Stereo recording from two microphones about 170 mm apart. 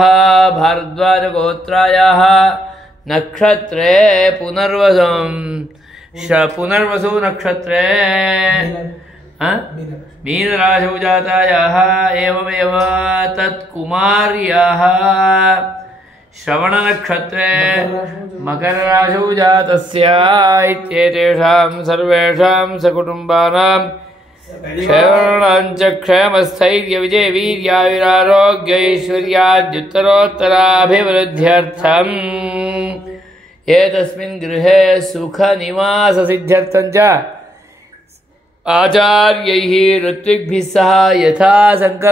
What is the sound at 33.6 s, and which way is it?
Speech, centre (ahead or behind).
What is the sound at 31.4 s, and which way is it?
Mantra, 5° right (ahead or behind).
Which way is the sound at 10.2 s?
Centre (ahead or behind).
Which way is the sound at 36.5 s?
15° right (ahead or behind).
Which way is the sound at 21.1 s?
Centre (ahead or behind).